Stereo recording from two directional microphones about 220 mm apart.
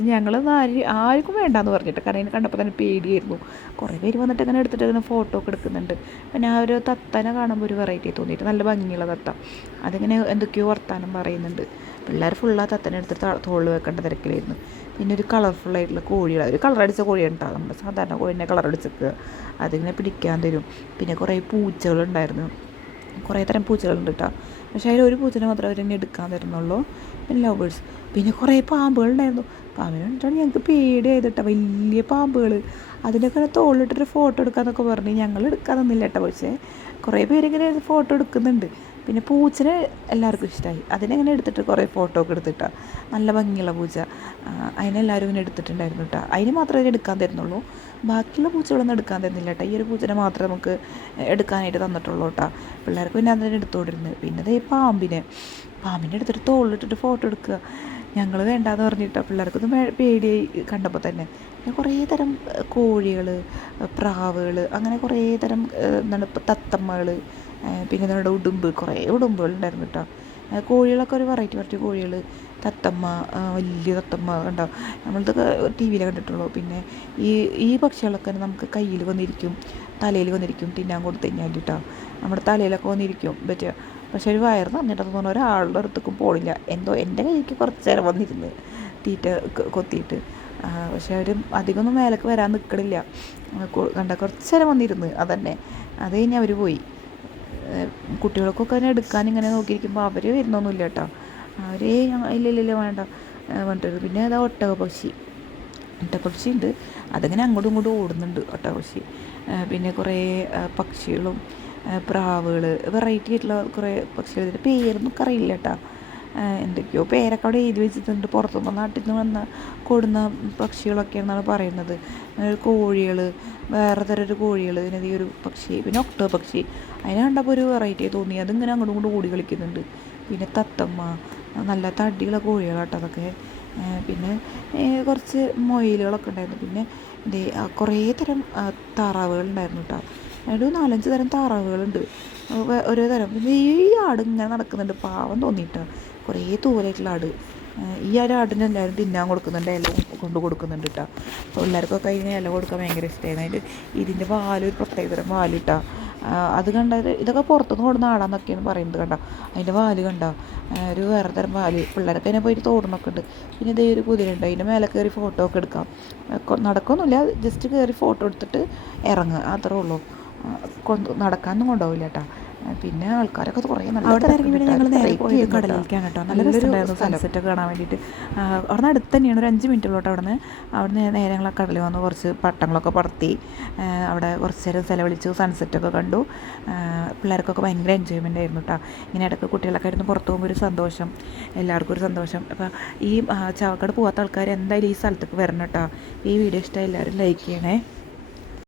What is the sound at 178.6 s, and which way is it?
Speech, 25° left (ahead or behind).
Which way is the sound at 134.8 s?
10° left (ahead or behind).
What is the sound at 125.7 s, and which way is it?
Speech, 15° left (ahead or behind).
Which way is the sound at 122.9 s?
15° left (ahead or behind).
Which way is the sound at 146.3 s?
10° left (ahead or behind).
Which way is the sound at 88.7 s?
10° left (ahead or behind).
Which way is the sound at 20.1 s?
15° left (ahead or behind).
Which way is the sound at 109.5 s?
5° left (ahead or behind).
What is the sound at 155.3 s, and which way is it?
Speech, 15° left (ahead or behind).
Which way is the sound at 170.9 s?
10° left (ahead or behind).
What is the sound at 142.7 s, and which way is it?
Speech, 10° left (ahead or behind).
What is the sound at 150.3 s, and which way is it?
Speech, 5° right (ahead or behind).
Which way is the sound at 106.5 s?
15° left (ahead or behind).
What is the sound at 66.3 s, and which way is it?
Speech, 10° left (ahead or behind).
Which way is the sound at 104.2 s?
10° left (ahead or behind).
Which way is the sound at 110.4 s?
10° left (ahead or behind).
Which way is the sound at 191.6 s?
15° left (ahead or behind).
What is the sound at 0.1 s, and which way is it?
Speech, 10° left (ahead or behind).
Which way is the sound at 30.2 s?
15° left (ahead or behind).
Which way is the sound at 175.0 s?
15° left (ahead or behind).